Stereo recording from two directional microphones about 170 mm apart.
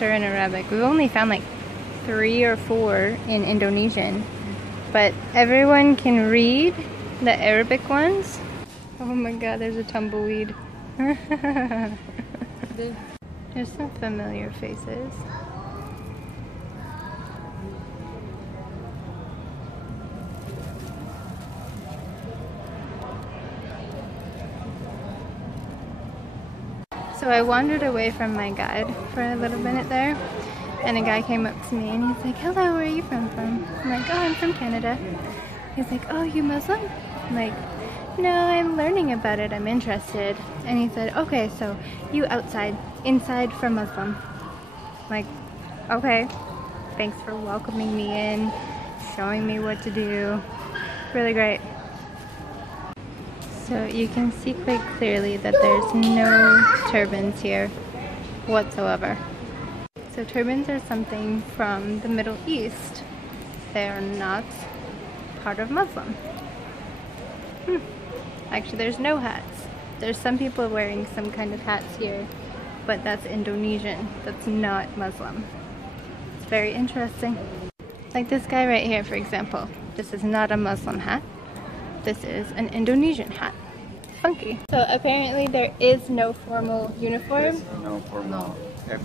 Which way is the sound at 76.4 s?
10° left (ahead or behind).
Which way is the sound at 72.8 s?
10° left (ahead or behind).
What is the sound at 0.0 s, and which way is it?
Speech, centre (ahead or behind).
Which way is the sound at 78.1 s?
Centre (ahead or behind).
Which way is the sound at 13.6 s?
5° left (ahead or behind).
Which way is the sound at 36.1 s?
5° left (ahead or behind).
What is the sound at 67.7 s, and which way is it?
Speech, 15° left (ahead or behind).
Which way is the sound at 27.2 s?
5° left (ahead or behind).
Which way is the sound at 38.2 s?
5° left (ahead or behind).